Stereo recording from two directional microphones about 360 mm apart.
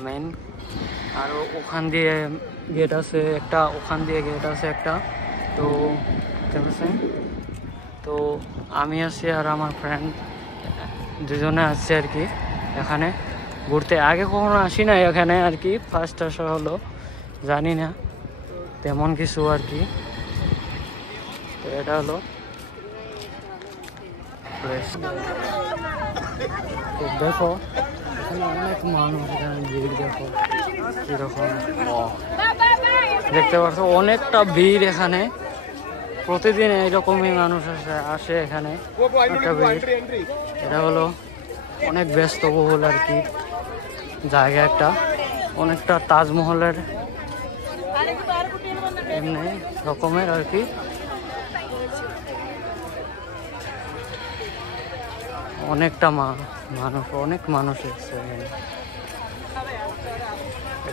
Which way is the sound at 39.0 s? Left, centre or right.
Left.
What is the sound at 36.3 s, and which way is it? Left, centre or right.
Speech, centre.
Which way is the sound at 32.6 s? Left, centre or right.
Left.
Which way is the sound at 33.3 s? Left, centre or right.
Centre.